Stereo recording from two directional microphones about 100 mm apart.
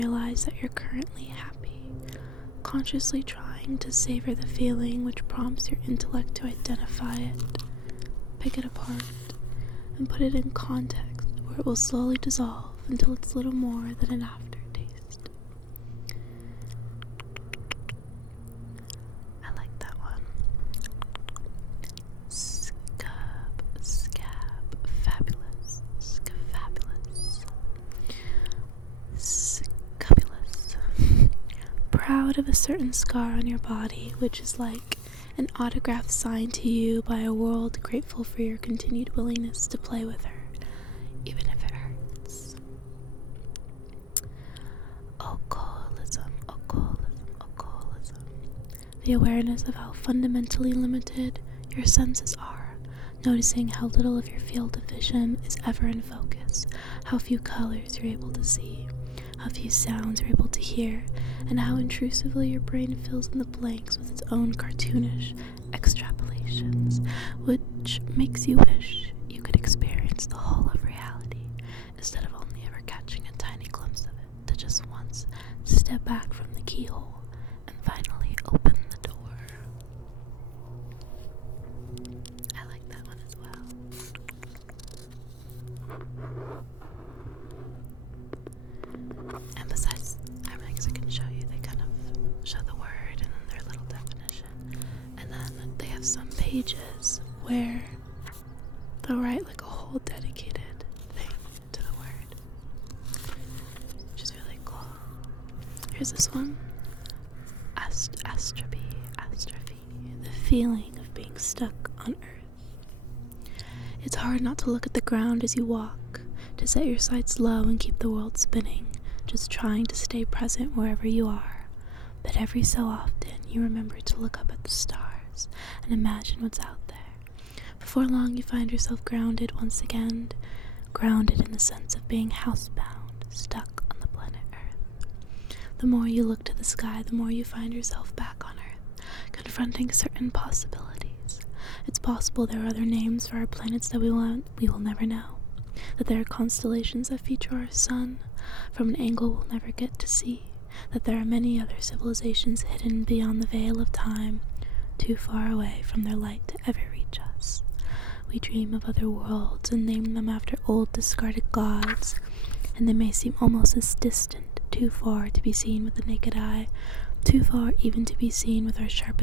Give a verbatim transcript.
Realize that you're currently happy, consciously trying to savor the feeling which prompts your intellect to identify it, pick it apart, and put it in context where it will slowly dissolve until it's little more than an aftertaste. I like that one. Scab, scab, fabulous, scabulous, scabulous. Proud of a certain scar on your body, which is like an autograph signed to you by a world grateful for your continued willingness to play with her, even if it hurts. Alcoholism, alcoholism, alcoholism. The awareness of how fundamentally limited your senses are, noticing how little of your field of vision is ever in focus, how few colors you're able to see, how few sounds you're able to hear, and how intrusively your brain fills in the blanks with its own cartoonish extrapolations, which makes you wish you could experience the whole of reality instead of only ever catching a tiny glimpse of it to just once step back from the keyhole and finally open the door. I like that one as well. And besides, I mean, I guess I can show you, they kind of show the word and then their little definition. And then they have some pages where they'll write like a whole dedicated thing to the word, which is really cool. Here's this one. Ast- astrophy, astrophy, the feeling of being stuck on Earth. It's hard not to look at the ground as you walk, to set your sights low and keep the world spinning, just trying to stay present wherever you are. But every so often, you remember to look up at the stars and imagine what's out there. Before long, you find yourself grounded once again, grounded in the sense of being housebound, stuck on the planet Earth. The more you look to the sky, the more you find yourself back on Earth, confronting certain possibilities. It's possible there are other names for our planets that we will, we will never know, that there are constellations that feature our sun from an angle we'll never get to see, that there are many other civilizations hidden beyond the veil of time, too far away from their light to ever reach us. We dream of other worlds and name them after old discarded gods, and they may seem almost as distant, too far to be seen with the naked eye, too far even to be seen with our sharpest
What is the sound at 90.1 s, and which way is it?
Music, 5° left (ahead or behind).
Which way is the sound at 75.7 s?
15° left (ahead or behind).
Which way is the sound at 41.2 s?
5° right (ahead or behind).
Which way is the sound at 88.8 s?
5° left (ahead or behind).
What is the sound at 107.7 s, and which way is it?
Speech, 5° right (ahead or behind).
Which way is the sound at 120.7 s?
15° right (ahead or behind).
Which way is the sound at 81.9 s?
15° left (ahead or behind).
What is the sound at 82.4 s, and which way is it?
Whispering, 10° right (ahead or behind).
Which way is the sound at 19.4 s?
Centre (ahead or behind).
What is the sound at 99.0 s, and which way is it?
Whispering, centre (ahead or behind).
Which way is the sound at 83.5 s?
Centre (ahead or behind).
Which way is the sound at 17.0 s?
15° left (ahead or behind).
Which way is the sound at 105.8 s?
5° left (ahead or behind).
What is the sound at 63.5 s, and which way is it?
Speech, 5° left (ahead or behind).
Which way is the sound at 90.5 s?
5° right (ahead or behind).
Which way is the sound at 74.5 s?
5° right (ahead or behind).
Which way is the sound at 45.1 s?
10° left (ahead or behind).